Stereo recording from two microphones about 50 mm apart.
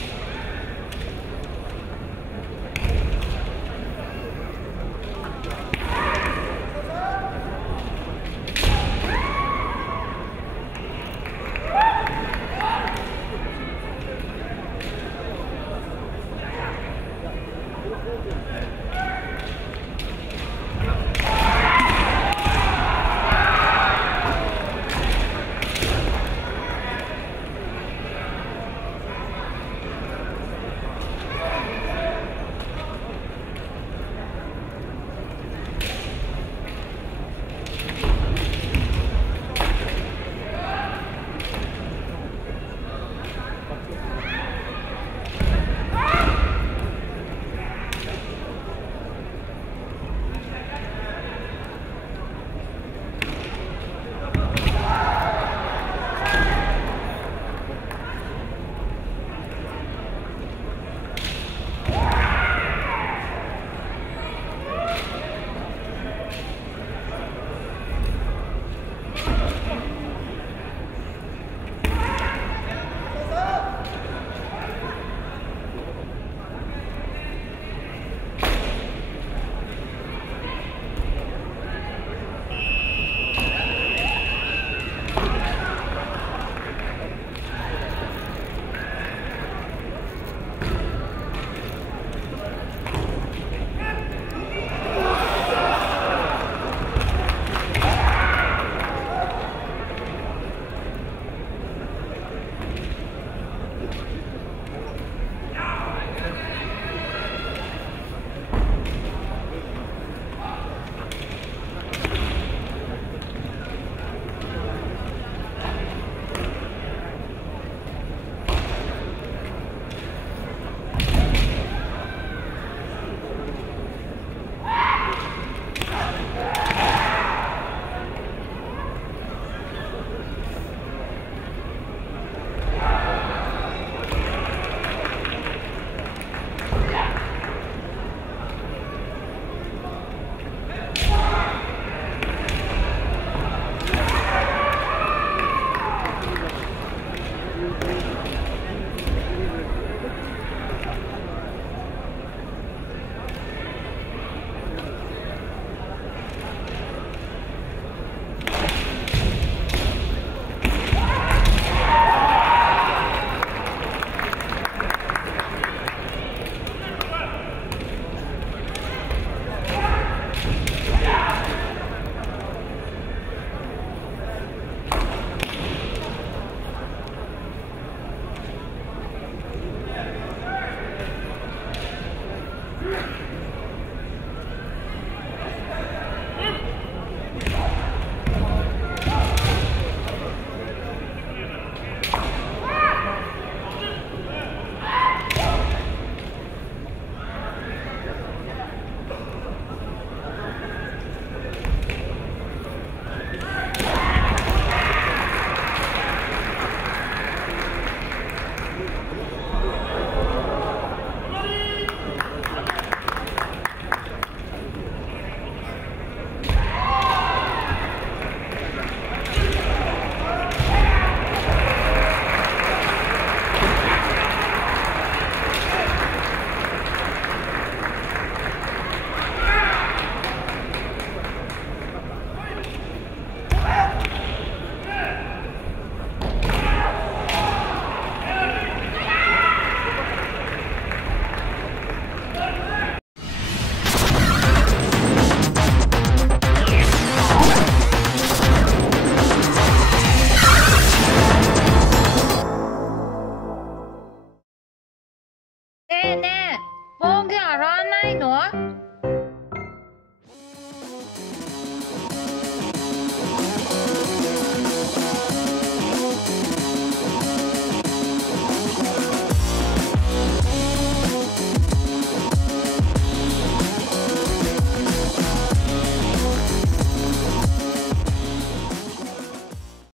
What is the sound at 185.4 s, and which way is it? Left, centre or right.
Music, left.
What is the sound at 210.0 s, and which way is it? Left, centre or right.
Music, left.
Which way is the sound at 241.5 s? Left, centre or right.
Left.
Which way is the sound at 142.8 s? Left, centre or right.
Left.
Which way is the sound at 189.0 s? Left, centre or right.
Right.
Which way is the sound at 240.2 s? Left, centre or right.
Left.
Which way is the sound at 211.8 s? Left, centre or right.
Left.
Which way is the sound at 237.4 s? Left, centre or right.
Right.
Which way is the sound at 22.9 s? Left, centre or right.
Right.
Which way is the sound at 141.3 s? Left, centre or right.
Left.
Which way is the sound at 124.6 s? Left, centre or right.
Right.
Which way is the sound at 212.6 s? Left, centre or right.
Left.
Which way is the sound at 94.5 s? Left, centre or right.
Left.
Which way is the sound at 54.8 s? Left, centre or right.
Right.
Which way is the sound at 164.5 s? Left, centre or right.
Left.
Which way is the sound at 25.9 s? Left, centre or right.
Left.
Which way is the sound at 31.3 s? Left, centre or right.
Left.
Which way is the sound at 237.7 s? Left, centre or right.
Right.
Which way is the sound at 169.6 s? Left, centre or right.
Right.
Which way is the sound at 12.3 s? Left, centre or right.
Right.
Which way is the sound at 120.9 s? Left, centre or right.
Right.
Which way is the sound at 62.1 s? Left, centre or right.
Left.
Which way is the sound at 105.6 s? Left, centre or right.
Left.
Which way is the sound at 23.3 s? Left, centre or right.
Left.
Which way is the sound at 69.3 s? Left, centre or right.
Left.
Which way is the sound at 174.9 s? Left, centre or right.
Right.